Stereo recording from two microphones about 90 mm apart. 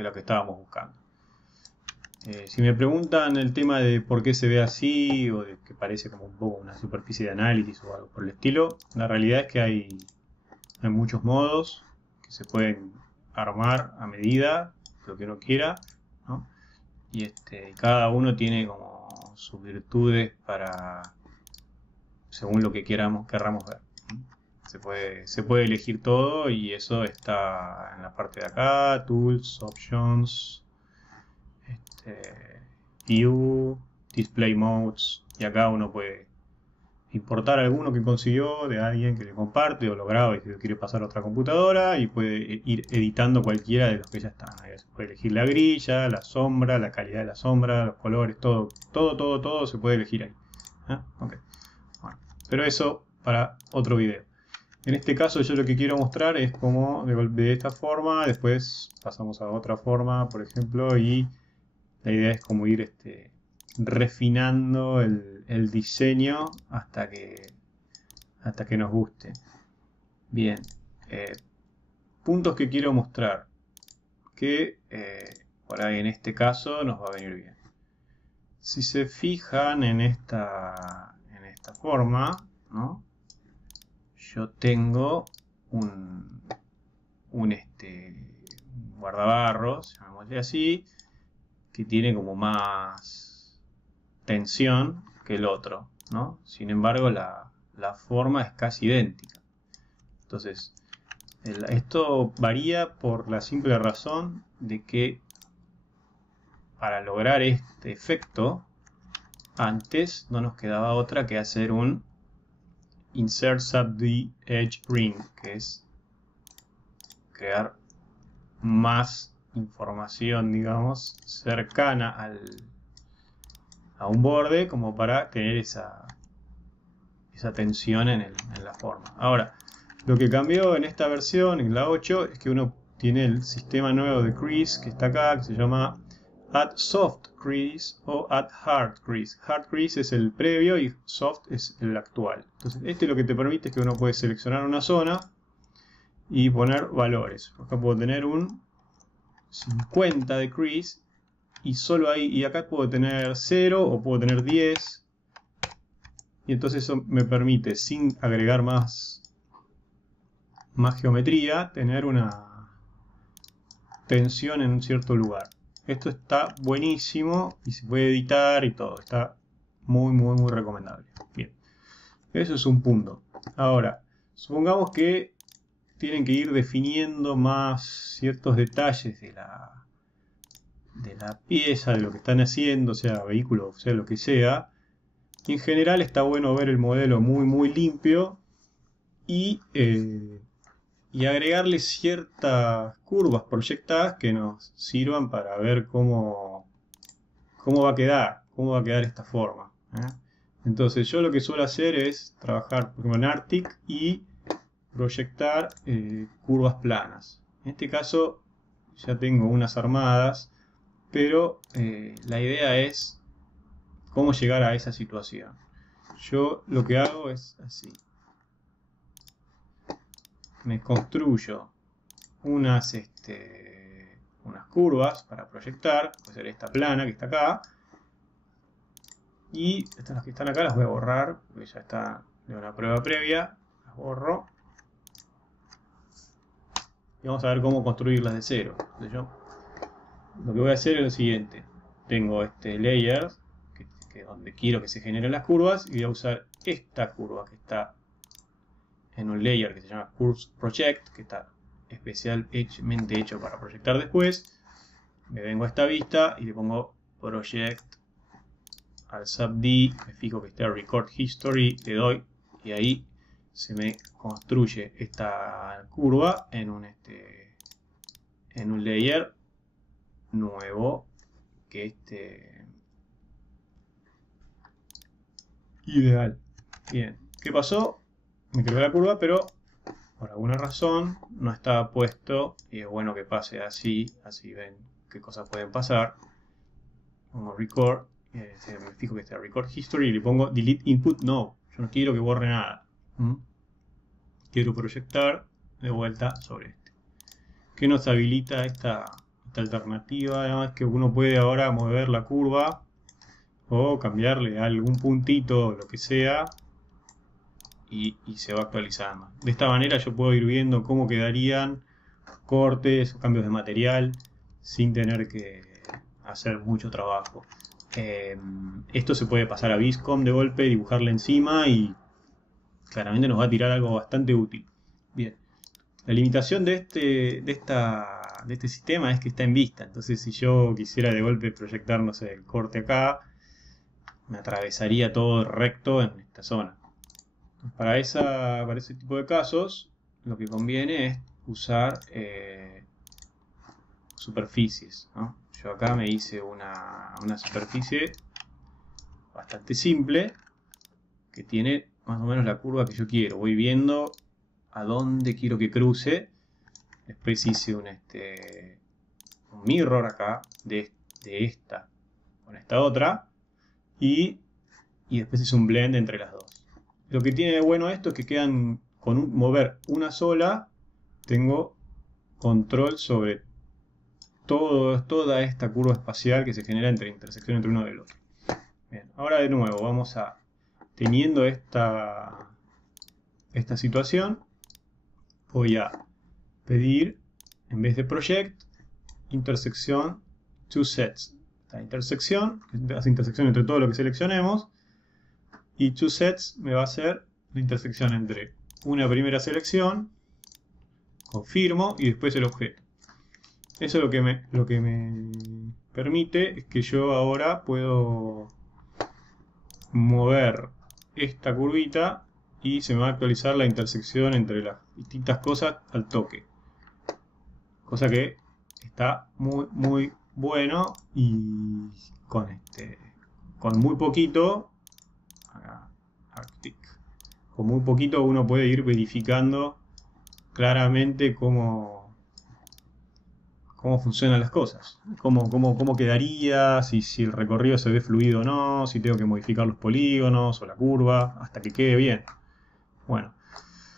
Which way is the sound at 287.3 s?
Centre (ahead or behind).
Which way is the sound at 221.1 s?
5° left (ahead or behind).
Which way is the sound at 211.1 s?
5° left (ahead or behind).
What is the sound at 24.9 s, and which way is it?
Speech, centre (ahead or behind).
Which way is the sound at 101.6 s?
5° left (ahead or behind).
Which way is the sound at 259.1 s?
5° left (ahead or behind).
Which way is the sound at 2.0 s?
Centre (ahead or behind).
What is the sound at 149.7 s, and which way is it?
Speech, 30° left (ahead or behind).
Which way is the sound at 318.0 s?
5° left (ahead or behind).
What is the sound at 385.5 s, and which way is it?
Speech, centre (ahead or behind).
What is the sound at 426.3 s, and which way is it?
Speech, centre (ahead or behind).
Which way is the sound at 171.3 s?
10° left (ahead or behind).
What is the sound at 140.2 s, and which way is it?
Speech, 5° left (ahead or behind).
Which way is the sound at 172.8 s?
10° left (ahead or behind).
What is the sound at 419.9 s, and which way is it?
Speech, centre (ahead or behind).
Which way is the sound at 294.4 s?
Centre (ahead or behind).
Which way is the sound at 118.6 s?
5° left (ahead or behind).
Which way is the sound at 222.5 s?
5° left (ahead or behind).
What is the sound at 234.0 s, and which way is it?
Speech, 5° left (ahead or behind).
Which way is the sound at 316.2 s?
Centre (ahead or behind).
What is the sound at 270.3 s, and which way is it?
Speech, 5° left (ahead or behind).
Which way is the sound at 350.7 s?
Centre (ahead or behind).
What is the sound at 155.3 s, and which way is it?
Computer keyboard, 30° left (ahead or behind).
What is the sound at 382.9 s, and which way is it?
Clicking, centre (ahead or behind).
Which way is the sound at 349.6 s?
Centre (ahead or behind).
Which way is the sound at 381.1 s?
5° left (ahead or behind).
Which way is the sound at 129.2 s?
5° left (ahead or behind).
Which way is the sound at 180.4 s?
Centre (ahead or behind).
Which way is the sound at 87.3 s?
5° left (ahead or behind).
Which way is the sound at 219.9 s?
45° left (ahead or behind).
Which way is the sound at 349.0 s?
40° left (ahead or behind).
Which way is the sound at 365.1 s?
Centre (ahead or behind).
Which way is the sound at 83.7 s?
5° left (ahead or behind).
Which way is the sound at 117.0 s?
5° left (ahead or behind).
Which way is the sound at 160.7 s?
5° left (ahead or behind).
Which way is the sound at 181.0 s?
Centre (ahead or behind).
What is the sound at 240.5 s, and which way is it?
Speech, 10° left (ahead or behind).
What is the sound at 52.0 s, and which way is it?
Speech, centre (ahead or behind).